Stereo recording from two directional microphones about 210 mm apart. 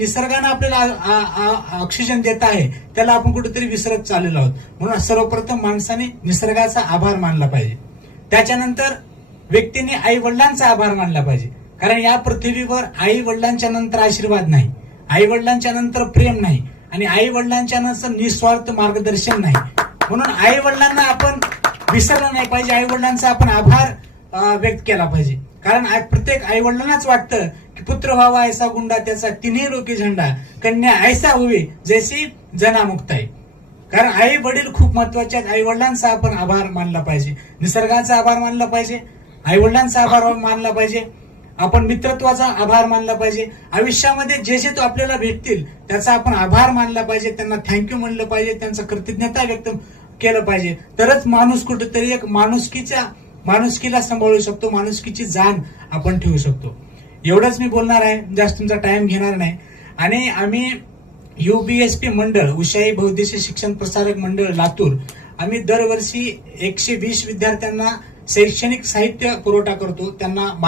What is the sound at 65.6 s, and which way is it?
Speech, 40° left (ahead or behind).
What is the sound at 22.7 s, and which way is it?
A man's voice, 40° left (ahead or behind).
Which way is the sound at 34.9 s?
40° left (ahead or behind).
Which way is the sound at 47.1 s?
40° left (ahead or behind).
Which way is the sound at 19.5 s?
55° left (ahead or behind).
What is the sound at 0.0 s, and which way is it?
A man's voice, 40° left (ahead or behind).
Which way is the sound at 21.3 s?
55° left (ahead or behind).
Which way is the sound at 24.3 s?
40° left (ahead or behind).